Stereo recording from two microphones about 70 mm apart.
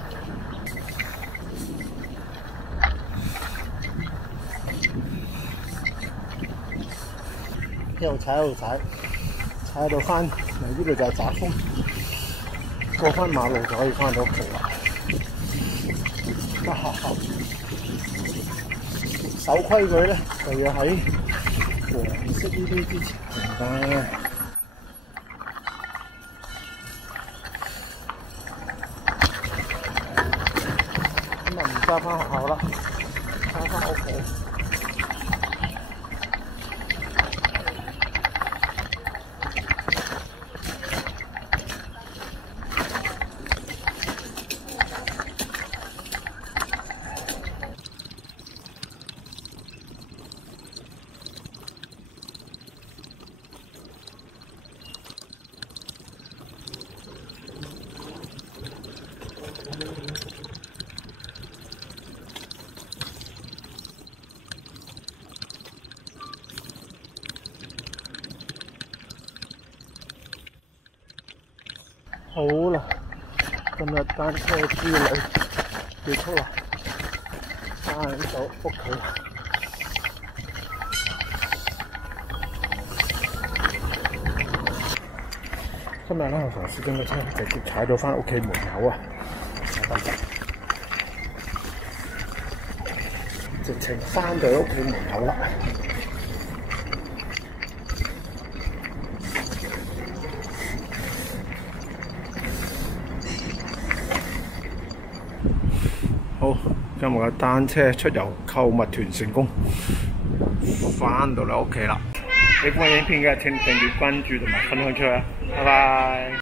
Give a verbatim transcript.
又踩又踩，踩到翻嚟呢度就係閘風，過翻馬路就可以翻到屋企啦。守規矩咧，就要喺黃色呢啲之前停嘅。咁啊，唔揸翻學校啦，揸翻屋企。好啦，今日單車之旅結束啦，翻到屋企啦。今日咧，我同司機嘅車直接踩到翻屋企門口啊，得嘅，直情翻到屋企門口啦。好，今日嘅單車出遊購物團成功，翻到嚟屋企啦！喜歡影片嘅請訂閱、關注同埋分享出去啊！拜拜。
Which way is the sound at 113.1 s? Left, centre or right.
Left.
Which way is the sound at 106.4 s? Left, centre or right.
Centre.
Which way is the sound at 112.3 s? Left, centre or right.
Centre.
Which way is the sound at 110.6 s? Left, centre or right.
Centre.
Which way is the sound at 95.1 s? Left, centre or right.
Centre.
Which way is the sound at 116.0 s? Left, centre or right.
Left.